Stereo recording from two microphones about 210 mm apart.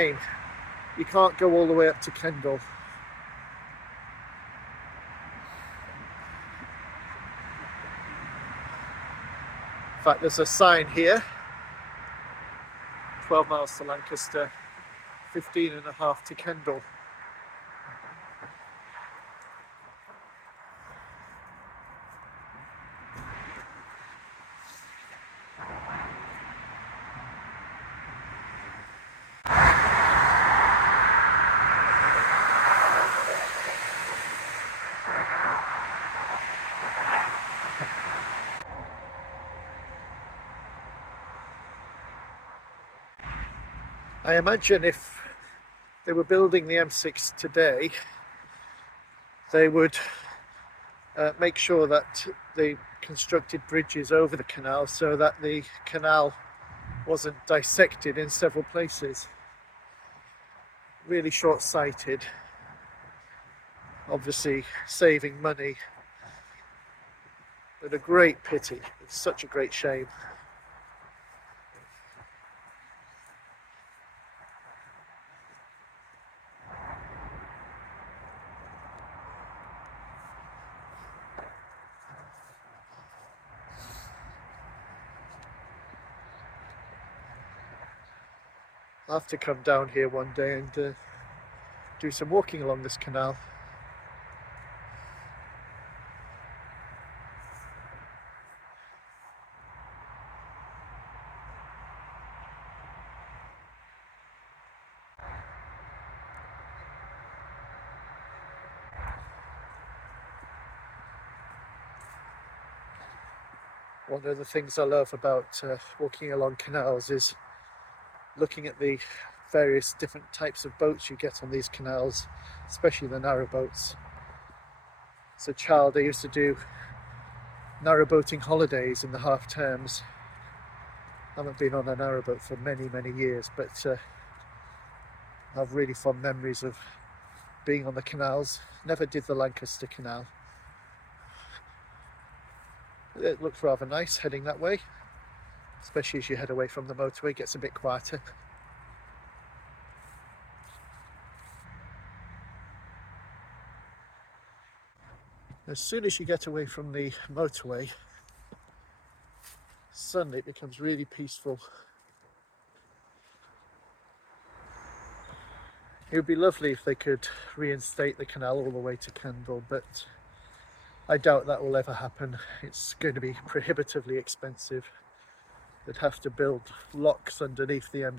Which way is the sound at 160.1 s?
15° left (ahead or behind).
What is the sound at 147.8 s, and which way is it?
Speech, 10° left (ahead or behind).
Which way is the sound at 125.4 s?
5° left (ahead or behind).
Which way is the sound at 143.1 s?
25° left (ahead or behind).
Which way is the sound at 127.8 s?
10° left (ahead or behind).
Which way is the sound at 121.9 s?
25° left (ahead or behind).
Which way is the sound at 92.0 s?
5° left (ahead or behind).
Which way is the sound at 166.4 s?
5° left (ahead or behind).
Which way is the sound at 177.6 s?
15° left (ahead or behind).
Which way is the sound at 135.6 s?
15° left (ahead or behind).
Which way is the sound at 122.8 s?
10° left (ahead or behind).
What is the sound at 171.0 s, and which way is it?
Speech, 10° left (ahead or behind).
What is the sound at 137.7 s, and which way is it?
Speech, 5° left (ahead or behind).